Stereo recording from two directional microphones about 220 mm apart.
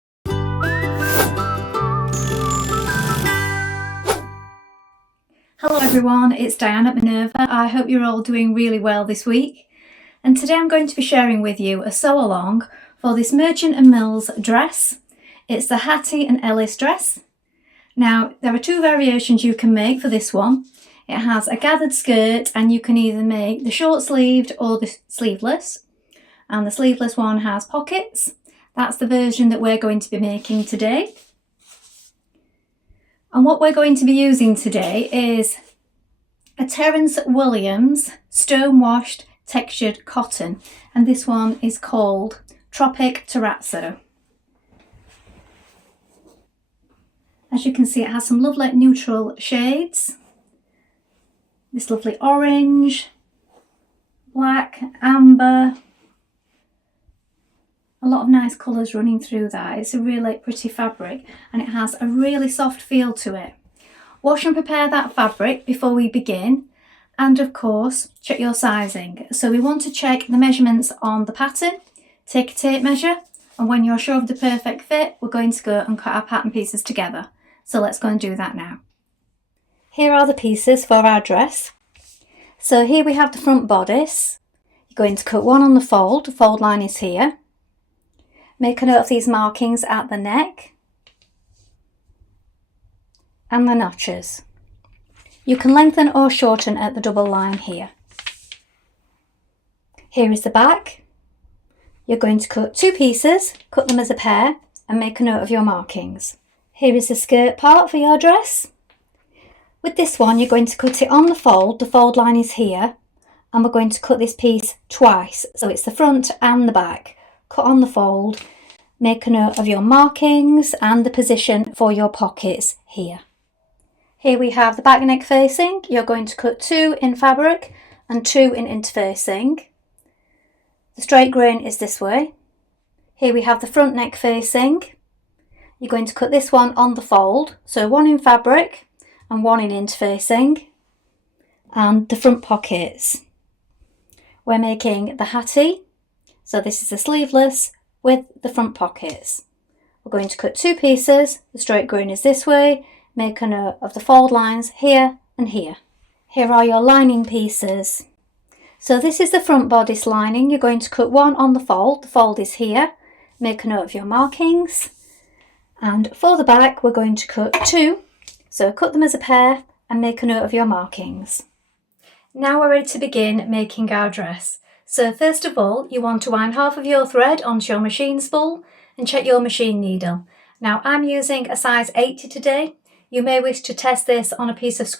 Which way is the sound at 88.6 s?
15° left (ahead or behind).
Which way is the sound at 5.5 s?
Centre (ahead or behind).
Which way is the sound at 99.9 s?
35° left (ahead or behind).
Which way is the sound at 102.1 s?
30° left (ahead or behind).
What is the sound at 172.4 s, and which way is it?
Speech, centre (ahead or behind).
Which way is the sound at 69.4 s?
Centre (ahead or behind).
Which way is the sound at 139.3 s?
20° left (ahead or behind).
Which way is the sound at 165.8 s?
30° left (ahead or behind).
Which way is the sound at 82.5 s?
20° left (ahead or behind).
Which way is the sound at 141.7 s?
30° left (ahead or behind).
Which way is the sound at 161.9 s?
20° left (ahead or behind).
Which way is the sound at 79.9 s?
30° left (ahead or behind).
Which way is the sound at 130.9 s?
10° left (ahead or behind).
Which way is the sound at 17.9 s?
Centre (ahead or behind).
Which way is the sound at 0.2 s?
Centre (ahead or behind).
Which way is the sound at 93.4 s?
10° left (ahead or behind).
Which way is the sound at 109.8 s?
30° left (ahead or behind).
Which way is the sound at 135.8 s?
20° left (ahead or behind).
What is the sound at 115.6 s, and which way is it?
A woman's voice, 30° left (ahead or behind).